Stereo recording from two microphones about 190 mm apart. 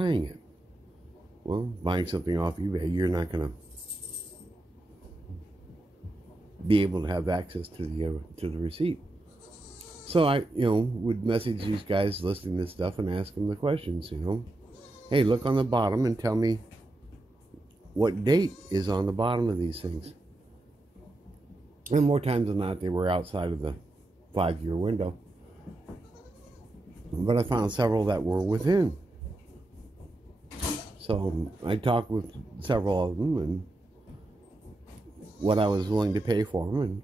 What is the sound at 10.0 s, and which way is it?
Speech, 30° right (ahead or behind).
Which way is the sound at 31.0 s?
30° right (ahead or behind).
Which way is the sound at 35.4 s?
25° right (ahead or behind).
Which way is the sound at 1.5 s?
25° right (ahead or behind).